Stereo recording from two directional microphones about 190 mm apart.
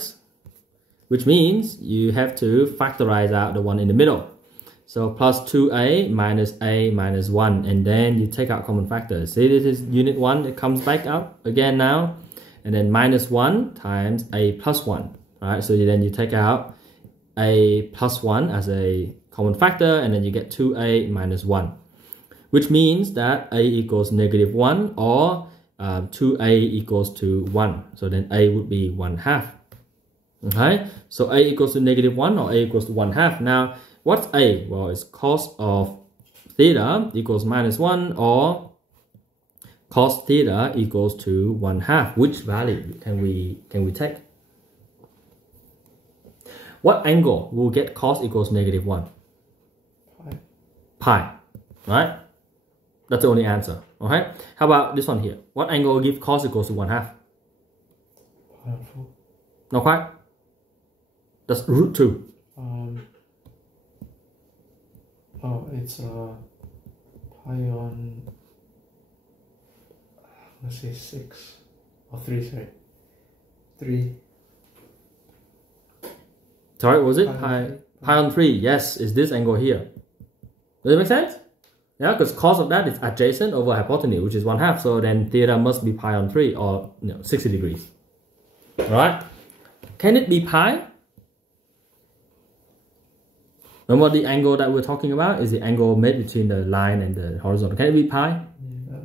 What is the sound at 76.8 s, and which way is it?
A man's voice, 15° right (ahead or behind).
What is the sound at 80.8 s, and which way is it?
Speech, 15° right (ahead or behind).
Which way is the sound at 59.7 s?
20° right (ahead or behind).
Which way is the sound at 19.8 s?
20° right (ahead or behind).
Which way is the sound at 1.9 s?
20° right (ahead or behind).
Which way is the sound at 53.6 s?
20° right (ahead or behind).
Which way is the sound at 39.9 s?
20° right (ahead or behind).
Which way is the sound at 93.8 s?
20° right (ahead or behind).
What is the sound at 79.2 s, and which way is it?
Speech, 15° right (ahead or behind).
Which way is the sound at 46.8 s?
15° right (ahead or behind).